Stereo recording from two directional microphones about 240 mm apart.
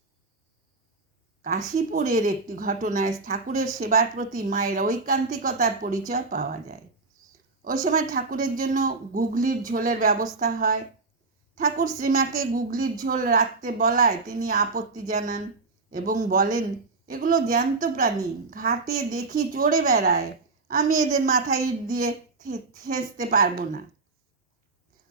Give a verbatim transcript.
কাশীপুরের একটি ঘটনায় ঠাকুরের সেবার প্রতি মায়ের ঐকান্তিকতার পরিচয় পাওয়া যায়। ওই সময় ঠাকুরের জন্য গুগলির ঝোলের ব্যবস্থা হয়। ঠাকুর শ্রীমাকে গুগলির ঝোল রাখতে বলায় তিনি আপত্তি জানান এবং বলেন, এগুলো জ্যান্ত প্রাণী, ঘাটে দেখি চড়ে বেড়ায়, আমি এদের মাথায় ইট দিয়ে থেঁচতে পারবো না।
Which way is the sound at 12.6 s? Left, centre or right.
Right.